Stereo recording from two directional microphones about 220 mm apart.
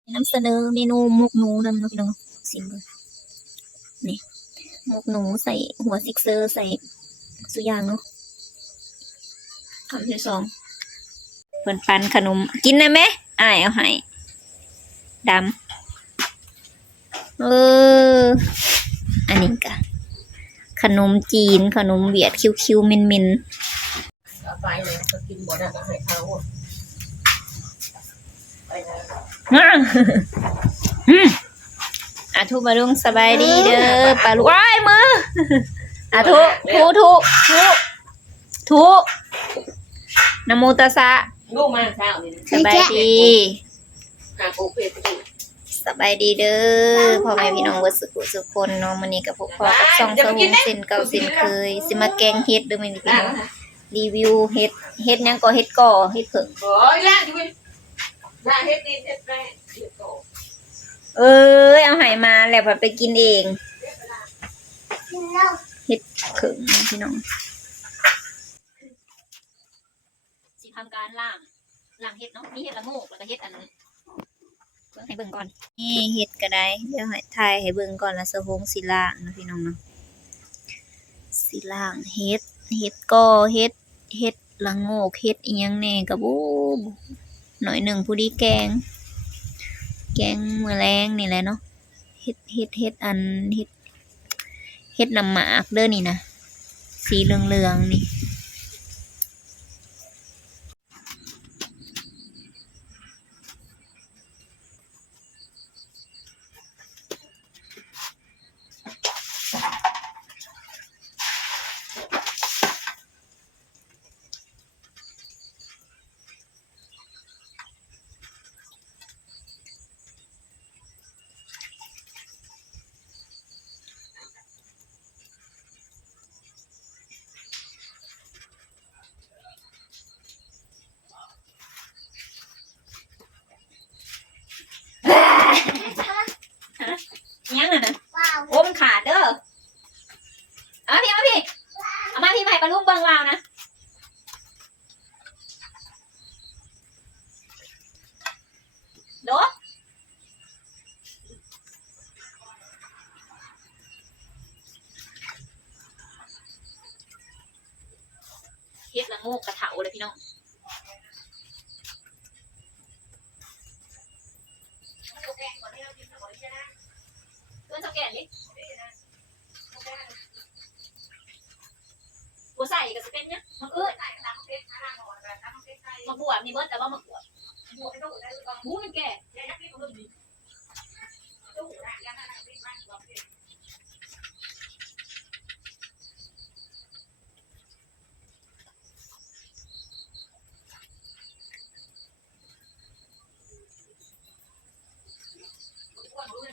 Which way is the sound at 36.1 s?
10° right (ahead or behind).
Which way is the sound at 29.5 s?
Centre (ahead or behind).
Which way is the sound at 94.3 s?
10° left (ahead or behind).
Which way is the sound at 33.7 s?
Centre (ahead or behind).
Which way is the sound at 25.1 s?
10° right (ahead or behind).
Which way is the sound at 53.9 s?
10° left (ahead or behind).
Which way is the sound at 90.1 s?
5° left (ahead or behind).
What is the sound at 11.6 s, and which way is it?
Speech, 5° right (ahead or behind).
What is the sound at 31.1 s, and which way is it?
A woman's voice, 5° left (ahead or behind).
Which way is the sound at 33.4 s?
20° left (ahead or behind).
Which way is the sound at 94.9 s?
5° left (ahead or behind).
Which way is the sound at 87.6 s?
5° left (ahead or behind).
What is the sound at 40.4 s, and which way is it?
A woman's voice, 5° right (ahead or behind).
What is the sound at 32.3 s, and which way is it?
A woman's voice, centre (ahead or behind).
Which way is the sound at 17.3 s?
5° left (ahead or behind).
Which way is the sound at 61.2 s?
10° left (ahead or behind).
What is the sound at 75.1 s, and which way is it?
Speech, 5° left (ahead or behind).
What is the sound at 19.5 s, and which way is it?
Speech, centre (ahead or behind).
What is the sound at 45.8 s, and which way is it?
Speech, centre (ahead or behind).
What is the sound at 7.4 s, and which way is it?
Speech, centre (ahead or behind).